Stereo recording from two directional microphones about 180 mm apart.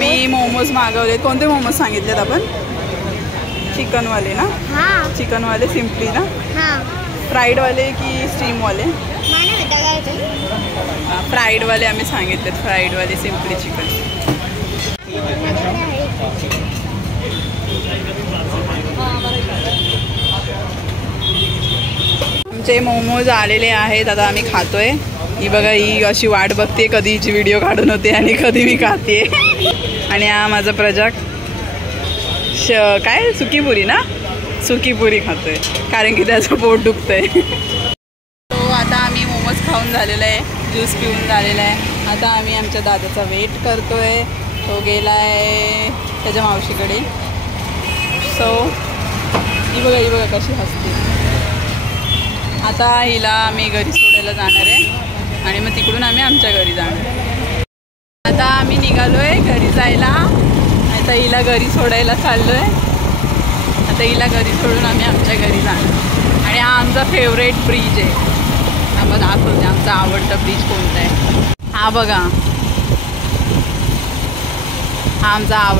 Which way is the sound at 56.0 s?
5° left (ahead or behind).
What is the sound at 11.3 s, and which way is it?
Speech, 5° left (ahead or behind).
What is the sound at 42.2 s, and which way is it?
Speech, 25° left (ahead or behind).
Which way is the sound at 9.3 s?
35° right (ahead or behind).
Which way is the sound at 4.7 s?
5° right (ahead or behind).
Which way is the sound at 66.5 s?
Centre (ahead or behind).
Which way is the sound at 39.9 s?
5° left (ahead or behind).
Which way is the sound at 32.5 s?
5° right (ahead or behind).